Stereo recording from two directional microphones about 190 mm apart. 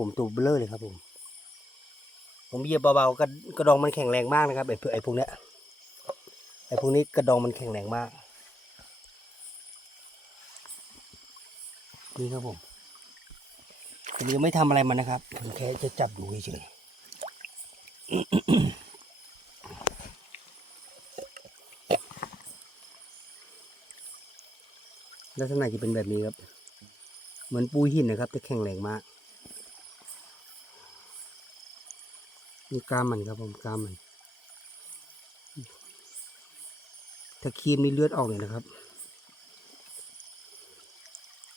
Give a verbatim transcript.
ผมตัวเบลอเลยครับผมผมเหยียบเบาๆกระกระดองมันแข็งแรงมากนะครับไอ้ไอ้พวกเนี้ยไอ้พวกนี้กระดองมันแข็งแรงมากนี่ครับผมผมยังไม่ทำอะไรมันนะครับผมแค่จะจับดูเฉยลักษณะจะเป็นแบบนี้ครับเหมือนปูหินนะครับแต่แข็งแรงมากนี่กล้ามมันครับผมกล้ามมันถ้าคีบนี่เลือดออกเลยนะครับ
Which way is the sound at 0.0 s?
15° left (ahead or behind).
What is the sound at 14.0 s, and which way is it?
Speech, 40° right (ahead or behind).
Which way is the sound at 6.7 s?
15° left (ahead or behind).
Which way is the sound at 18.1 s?
30° right (ahead or behind).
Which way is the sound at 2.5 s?
5° left (ahead or behind).